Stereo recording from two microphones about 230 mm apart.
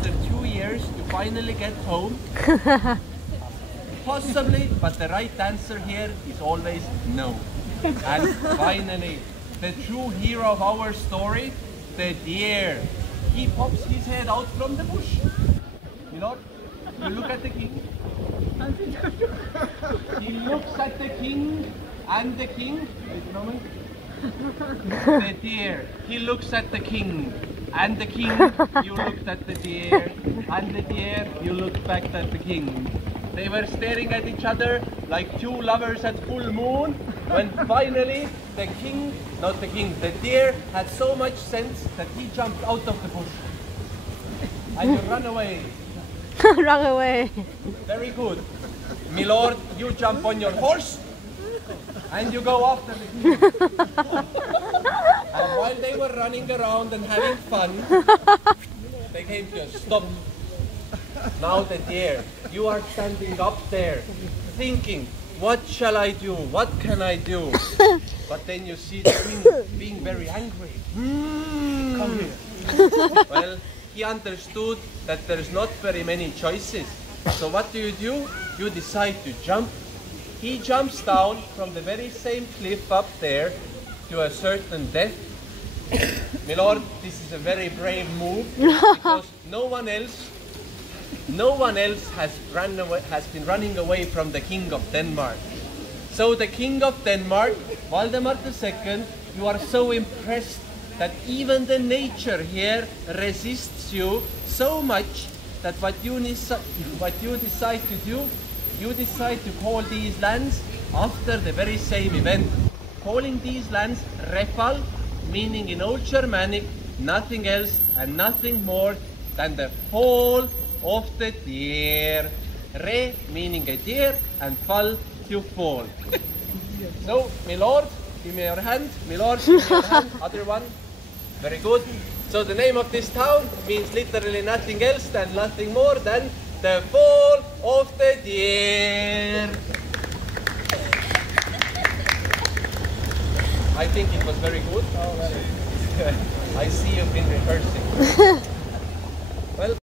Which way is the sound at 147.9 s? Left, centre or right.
Centre.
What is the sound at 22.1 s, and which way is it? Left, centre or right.
A man's voice, centre.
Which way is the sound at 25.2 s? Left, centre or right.
Centre.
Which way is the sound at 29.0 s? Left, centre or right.
Centre.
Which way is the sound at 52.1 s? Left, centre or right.
Centre.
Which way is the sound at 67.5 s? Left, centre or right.
Centre.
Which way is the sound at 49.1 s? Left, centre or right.
Centre.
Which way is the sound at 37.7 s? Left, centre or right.
Centre.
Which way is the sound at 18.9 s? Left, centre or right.
Right.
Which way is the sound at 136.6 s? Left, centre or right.
Centre.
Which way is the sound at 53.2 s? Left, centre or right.
Centre.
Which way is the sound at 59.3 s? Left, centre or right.
Right.